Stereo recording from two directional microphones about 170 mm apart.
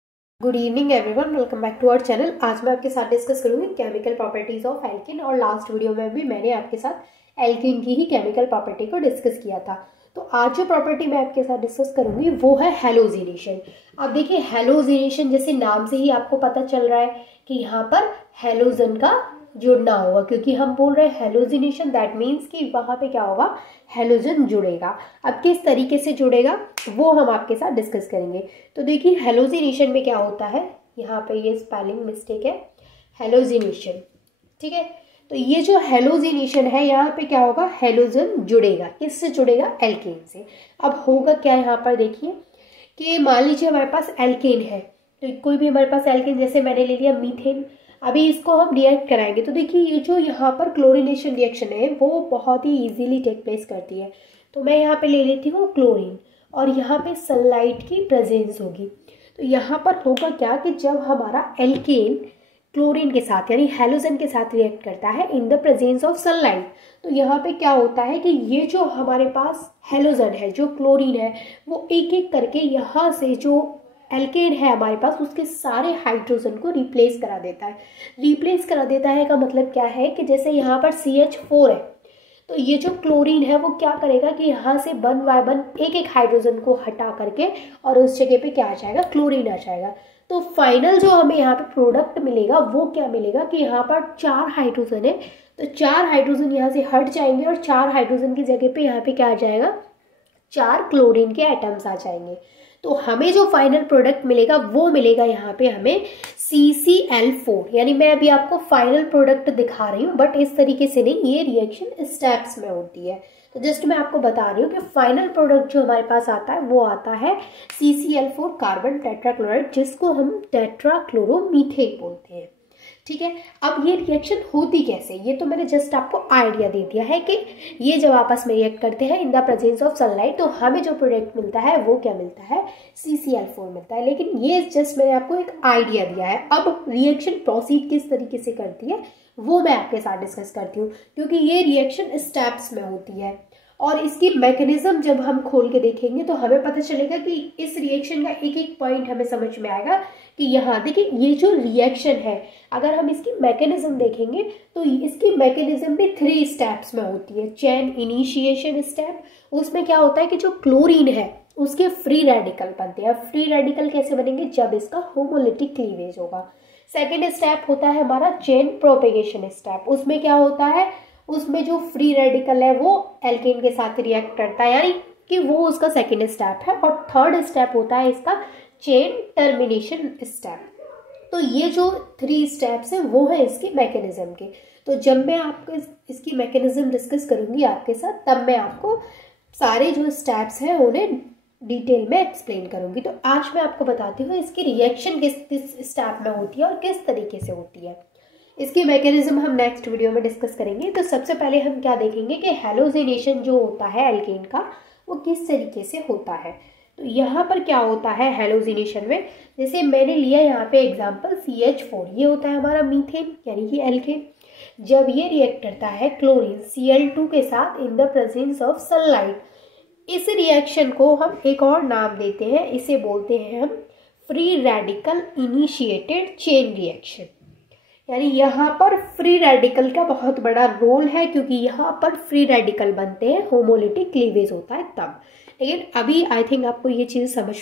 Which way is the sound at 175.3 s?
45° left (ahead or behind).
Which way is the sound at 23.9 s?
20° left (ahead or behind).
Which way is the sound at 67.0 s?
20° left (ahead or behind).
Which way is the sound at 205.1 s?
20° left (ahead or behind).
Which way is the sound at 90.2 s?
40° left (ahead or behind).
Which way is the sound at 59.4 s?
30° left (ahead or behind).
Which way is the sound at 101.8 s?
25° left (ahead or behind).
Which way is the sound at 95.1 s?
50° left (ahead or behind).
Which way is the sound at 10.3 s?
20° left (ahead or behind).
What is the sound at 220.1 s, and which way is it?
A woman's voice, 30° left (ahead or behind).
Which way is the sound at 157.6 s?
30° left (ahead or behind).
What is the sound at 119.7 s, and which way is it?
A woman's voice, 40° left (ahead or behind).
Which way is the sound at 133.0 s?
20° left (ahead or behind).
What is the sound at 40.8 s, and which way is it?
A woman's voice, 40° left (ahead or behind).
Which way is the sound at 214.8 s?
45° left (ahead or behind).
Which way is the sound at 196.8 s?
40° left (ahead or behind).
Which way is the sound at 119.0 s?
20° left (ahead or behind).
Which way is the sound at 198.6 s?
20° left (ahead or behind).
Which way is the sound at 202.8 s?
45° left (ahead or behind).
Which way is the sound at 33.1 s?
45° left (ahead or behind).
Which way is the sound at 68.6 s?
40° left (ahead or behind).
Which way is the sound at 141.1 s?
30° left (ahead or behind).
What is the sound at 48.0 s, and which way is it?
A woman's voice, 40° left (ahead or behind).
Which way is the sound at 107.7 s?
50° left (ahead or behind).